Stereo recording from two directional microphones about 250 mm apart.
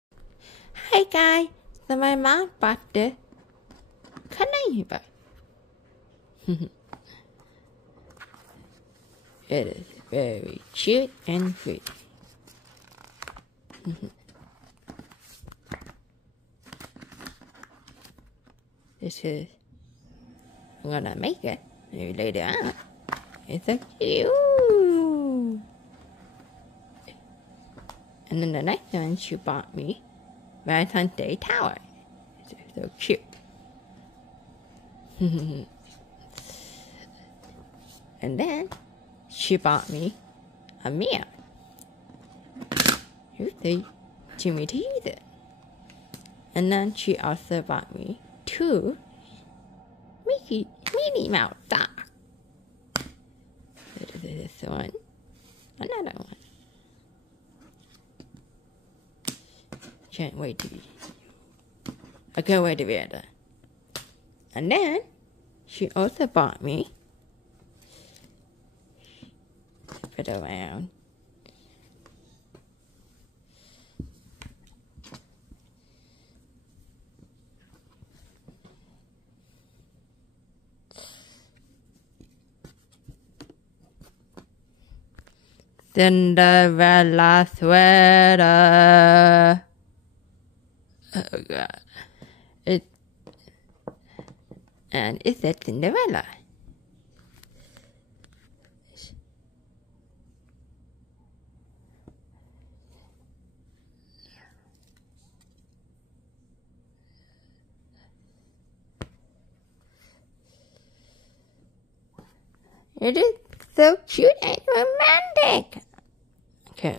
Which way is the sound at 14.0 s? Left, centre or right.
Centre.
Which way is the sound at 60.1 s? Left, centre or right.
Left.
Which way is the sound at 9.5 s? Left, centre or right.
Left.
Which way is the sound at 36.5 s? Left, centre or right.
Left.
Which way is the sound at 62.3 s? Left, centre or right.
Left.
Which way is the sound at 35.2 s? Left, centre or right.
Left.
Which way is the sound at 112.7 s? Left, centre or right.
Centre.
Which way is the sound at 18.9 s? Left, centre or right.
Left.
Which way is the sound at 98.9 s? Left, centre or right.
Centre.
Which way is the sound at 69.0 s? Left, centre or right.
Left.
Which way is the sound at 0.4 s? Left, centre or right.
Left.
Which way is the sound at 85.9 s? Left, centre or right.
Left.